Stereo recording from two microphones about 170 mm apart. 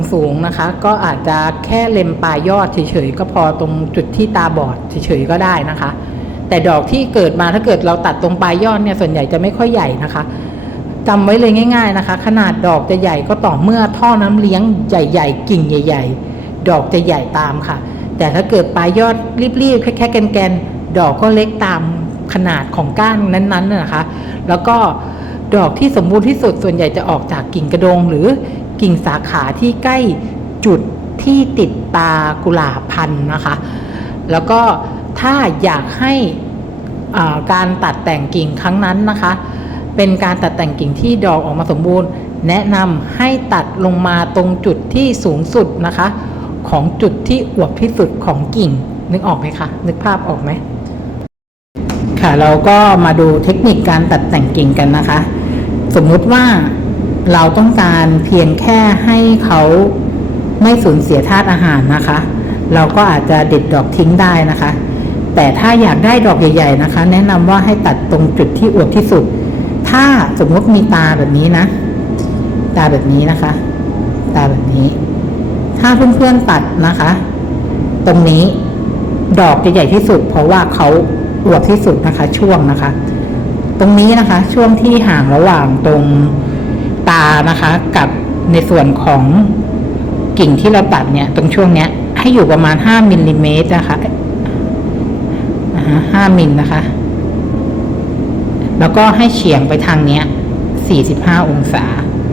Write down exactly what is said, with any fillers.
สูงนะคะก็อาจจะแค่เล็มปลายยอดเฉยๆก็พอตรงจุดที่ตาบอดเฉยๆก็ได้นะคะแต่ดอกที่เกิดมาถ้าเกิดเราตัดตรงปลายยอดเนี่ยส่วนใหญ่จะไม่ค่อยใหญ่นะคะจำไว้เลยง่ายๆนะคะขนาดดอกจะใหญ่ก็ต่อเมื่อท่อน้ำเลี้ยงใหญ่ๆกิ่งใหญ่ๆดอกจะใหญ่ตามค่ะแต่ถ้าเกิดปลายยอดรีบๆแค่ๆแกนๆดอกก็เล็กตามขนาดของก้านนั้นๆนะคะแล้วก็ดอกที่สมบูรณ์ที่สุดส่วนใหญ่จะออกจากกิ่งกระดงหรือกิ่งสาขาที่ใกล้จุดที่ติดตากุหลาบพันธุ์นะคะแล้วก็ถ้าอยากให้การตัดแต่งกิ่งครั้งนั้นนะคะเป็นการตัดแต่งกิ่งที่ดอกออกมาสมบูรณ์แนะนำให้ตัดลงมาตรงจุดที่สูงสุดนะคะของจุดที่อวบที่สุดของกิ่งนึกออกไหมคะนึกภาพออกไหมค่ะเราก็มาดูเทคนิคการตัดแต่งกิ่งกันนะคะสมมุติว่าเราต้องการเพียงแค่ให้เขาไม่สูญเสียธาตุอาหารนะคะเราก็อาจจะเด็ดดอกทิ้งได้นะคะแต่ถ้าอยากได้ดอกใหญ่ๆนะคะแนะนำว่าให้ตัดตรงจุดที่อวบที่สุดถ้าสมมติมีตาแบบนี้นะตาแบบนี้นะคะตาแบบนี้ถ้าเพื่อนๆตัดนะคะตรงนี้ดอกจะใหญ่ที่สุดเพราะว่าเขาอวบที่สุดนะคะช่วงนะคะตรงนี้นะคะช่วงที่ห่างระหว่างตรงตานะคะกับในส่วนของกิ่งที่เราตัดเนี่ยตรงช่วงเนี้ยให้อยู่ประมาณห้ามิลลิเมตรนะคะห้ามิลนะคะแล้วก็ให้เฉียงไปทางเนี้ยสี่สิบห้าองศา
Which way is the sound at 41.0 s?
10° right (ahead or behind).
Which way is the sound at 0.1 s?
15° right (ahead or behind).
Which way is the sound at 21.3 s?
5° right (ahead or behind).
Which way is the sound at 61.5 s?
10° left (ahead or behind).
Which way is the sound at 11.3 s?
10° right (ahead or behind).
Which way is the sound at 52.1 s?
5° left (ahead or behind).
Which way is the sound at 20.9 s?
20° right (ahead or behind).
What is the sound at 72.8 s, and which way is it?
Speech, 20° left (ahead or behind).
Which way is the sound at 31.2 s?
10° right (ahead or behind).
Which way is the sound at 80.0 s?
20° left (ahead or behind).